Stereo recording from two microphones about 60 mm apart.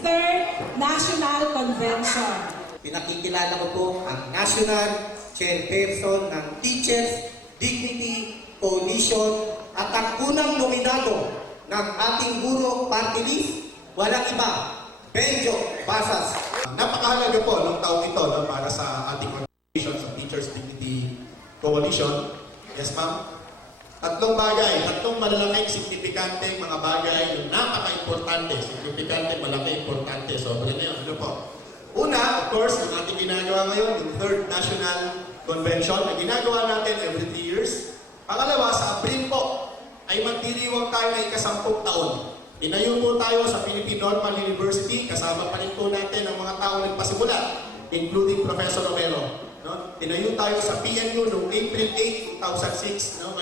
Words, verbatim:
Third National Convention. Pinakikilala ko po ang National Chairperson ng Teachers Dignity Coalition at ang unang nominado ng ating Guro Party List, walang iba, Benjo Basas. Napakahalaga po ng taong ito no, para sa ating organization sa Teachers Dignity Coalition. Yes, ma'am? Tatlong bagay, tatlong malalaking signifikante mga bagay, napaka-importante, signifikante, malaki, importante. Sobre na yun. Ano po? Una, of course, ang ating ginagawa ngayon, yung Third National Convention na ginagawa natin every three years. Pangalawa, sa Abril po, ay magdiriwang tayo ng ikasampung taon. Inayo po tayo sa Philippine Normal University, kasama pa rin po natin ang mga tao nagpasimula, including Professor Romero. No? Tinayo tayo sa P N U noong April eighth, two thousand six. No?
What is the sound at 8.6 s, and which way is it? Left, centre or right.
Speech, right.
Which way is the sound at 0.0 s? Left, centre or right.
Right.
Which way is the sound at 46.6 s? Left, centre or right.
Right.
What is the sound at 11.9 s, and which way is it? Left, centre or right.
Speech, right.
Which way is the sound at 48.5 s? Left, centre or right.
Right.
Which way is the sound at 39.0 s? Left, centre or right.
Right.